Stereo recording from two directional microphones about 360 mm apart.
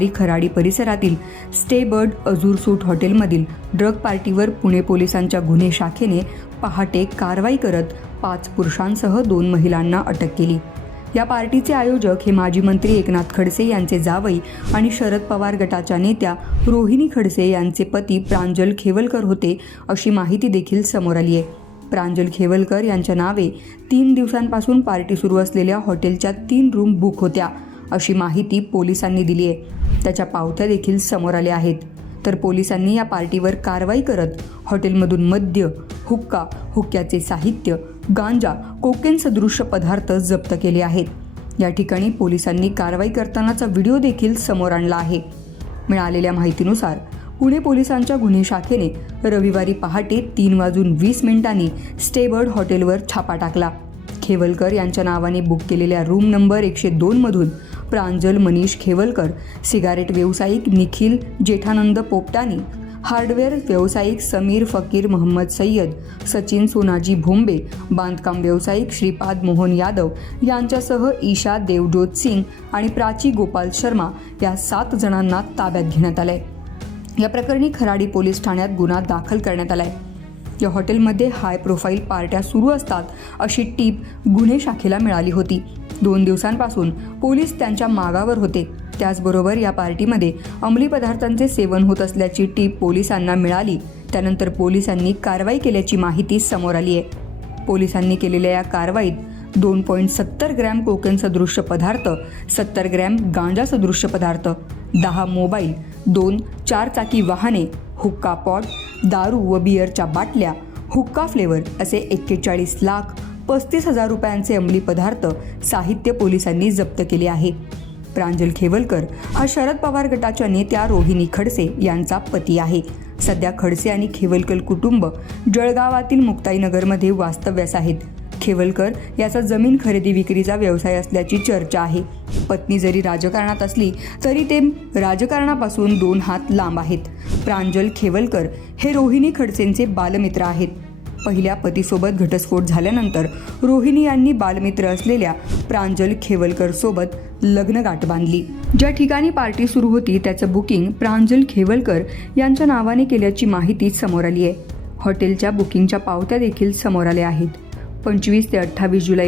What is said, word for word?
खराडी परिसरातील stay bird Azzur सूट हॉटेलमधील drug पार्टीवर Pune पोलिसांच्या गुन्हे शाखेने पहाटे कारवाई करत पाच पुरुषांसह दोन महिलांना अटक केली। या पार्टीचे आयोजक हे माजी मंत्री एकनाथ खडसे यांचे जावई आणि शरद पवार गटाच्या नेत्या रोहिणी खडसे यांचे पती प्रांजल खेवलकर होते, अशी माहिती देखील समोर आली आहे। प्रांजल खेवलकर यांच्या नावे तीन दिवसांपासून पार्टी सुरू असलेल्या हॉटेलच्या तीन रूम बुक होत्या, अशी माहिती पोलिसांनी दिली आहे। त्याच्या पावत्या देखील समोर आल्या आहेत। तर पोलिसांनी या पार्टीवर कारवाई करत हॉटेलमधून मद्य, हुक्का, हुक्क्याचे साहित्य, गांजा, कोकेन सदृश्य पदार्थ जप्त केले आहेत। या ठिकाणी पोलिसांनी कारवाई करतानाचा व्हिडिओ देखील समोर आणला आहे। मिळालेल्या माहितीनुसार पुणे पोलिसांच्या गुन्हे शाखेने रविवारी पहाटे तीन वाजून वीस मिनिटांनी स्टे बर्ड हॉटेलवर छापा टाकला। खेवलकर यांच्या नावाने बुक केलेल्या रूम नंबर एकशे दोन मधून प्रांजल मनीष खेवलकर, सिगारेट व्यावसायिक निखिल जेठानंद पोपटानी, हार्डवेअर व्यावसायिक समीर फकीर मोहम्मद सय्यद, सचिन सोनाजी भोंबे, बांधकाम व्यावसायिक श्रीपाद मोहन यादव यांच्यासह ईशा देवजोत सिंग आणि प्राची गोपाल शर्मा या सात जणांना ताब्यात घेण्यात आलंय। या प्रकरणी खराडी पोलीस ठाण्यात गुन्हा दाखल करण्यात आलाय। या हॉटेलमध्ये हाय प्रोफाईल पार्ट्या सुरू असतात अशी टीप गुन्हे शाखेला मिळाली होती। दोन दिवसांपासून पोलीस त्यांच्या मागावर होते। त्याचबरोबर या पार्टीमध्ये अंमली पदार्थांचे सेवन होत असल्याची टीप पोलिसांना मिळाली। त्यानंतर पोलिसांनी कारवाई केल्याची माहिती समोर आली आहे। पोलिसांनी केलेल्या या कारवाईत दोन पॉईंट सत्तर ग्रॅम कोकेन सदृश्य पदार्थ, सत्तर ग्रॅम गांजा सदृश्य पदार्थ, दहा मोबाईल, दोन चारचाकी वाहने, हुक्का पॉट, दारू व बिअरच्या बाटल्या, हुक्का फ्लेवर असे एक्केचाळीस लाख पस्तीस हजार रुपयांचे अंमली पदार्थ साहित्य पोलिसांनी जप्त केले आहे। प्रांजल खेवलकर हा शरद पवार गटाच्या नेत्या रोहिणी खडसे यांचा पती आहे। सध्या खडसे आणि खेवलकर कुटुंब जळगावातील मुक्ताईनगरमध्ये वास्तव्यास आहेत। खेवलकर याचा जमीन खरेदी विक्रीचा व्यवसाय असल्याची चर्चा आहे। पत्नी जरी राजकारणात असली तरी ते राजकारणापासून दोन हात लांब आहेत। प्रांजल खेवलकर हे रोहिणी खडसेंचे बालमित्र आहेत। पहिल्या पतीसोबत घटस्फोट झाल्यानंतर रोहिणी यांनी बालमित्र असलेल्या प्रांजल खेवलकर सोबत लग्न गाठ बांधली। ज्या ठिकाणी पार्टी सुरू होती त्याचं बुकिंग प्रांजल खेवलकर यांच्या नावाने केल्याची माहिती समोर आली आहे। हॉटेलच्या बुकिंगच्या पावत्या देखील समोर आल्या आहेत। पंचवीस ते अठ्ठावीस जुलै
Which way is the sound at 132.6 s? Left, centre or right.
Centre.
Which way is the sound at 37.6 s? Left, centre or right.
Centre.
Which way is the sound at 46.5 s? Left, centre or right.
Centre.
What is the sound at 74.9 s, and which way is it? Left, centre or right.
A woman's voice, centre.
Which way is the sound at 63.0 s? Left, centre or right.
Centre.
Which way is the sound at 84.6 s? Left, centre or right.
Left.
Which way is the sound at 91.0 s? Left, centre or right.
Centre.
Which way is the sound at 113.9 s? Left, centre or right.
Centre.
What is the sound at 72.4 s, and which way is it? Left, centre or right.
Speech, centre.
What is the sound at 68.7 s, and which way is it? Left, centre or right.
A woman's voice, centre.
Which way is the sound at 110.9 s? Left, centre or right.
Centre.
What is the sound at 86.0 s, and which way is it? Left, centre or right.
Speech, centre.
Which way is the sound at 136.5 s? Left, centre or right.
Centre.